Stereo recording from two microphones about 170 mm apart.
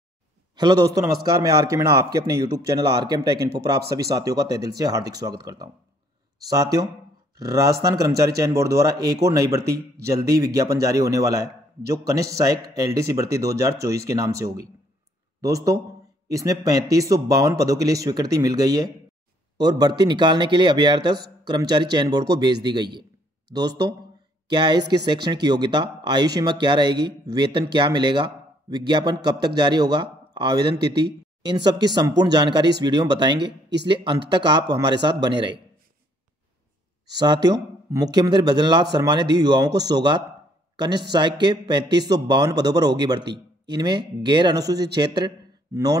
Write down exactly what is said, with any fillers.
Hello दोस्तों, नमस्कार। मैं आर के मीणा आपके अपने यूट्यूब चैनल आर के एम टेक इन्फो पर आप सभी साथियों का तहे दिल से हार्दिक स्वागत करता हूं। साथियों, राजस्थान कर्मचारी चयन बोर्ड द्वारा एक और नई भर्ती जल्दी विज्ञापन जारी होने वाला है, जो कनिष्ठ सहायक एलडीसी भर्ती दो हज़ार चौबीस के नाम से होगी। दोस्तों, इसमें पैंतीस सौ बावन पदों के लिए स्वीकृति मिल गई है और भर्ती निकालने के लिए अभ्यर्थी कर्मचारी चयन बोर्ड को भेज दी गई है। दोस्तों, क्या है इसकी शैक्षणिक योग्यता, आयु सीमा क्या रहेगी, वेतन क्या मिलेगा, विज्ञापन कब तक जारी होगा, आवेदन तिथि, इन सब की संपूर्ण जानकारी इस वीडियो में बताएंगे, इसलिए अंत तक आप हमारे साथ बने रहे। साथियों, मुख्यमंत्री भजनलाल शर्मा ने दी युवाओं को सौगात। कनिष्ठ सहायक के पैंतीस सौ बावन पदों पर होगी भर्ती। इनमें गैर अनुसूचित क्षेत्र, नॉन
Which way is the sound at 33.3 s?
90° right.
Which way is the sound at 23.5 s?
25° right (ahead or behind).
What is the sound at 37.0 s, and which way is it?
A man's voice, 25° right (ahead or behind).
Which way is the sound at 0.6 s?
25° right (ahead or behind).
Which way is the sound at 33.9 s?
30° right (ahead or behind).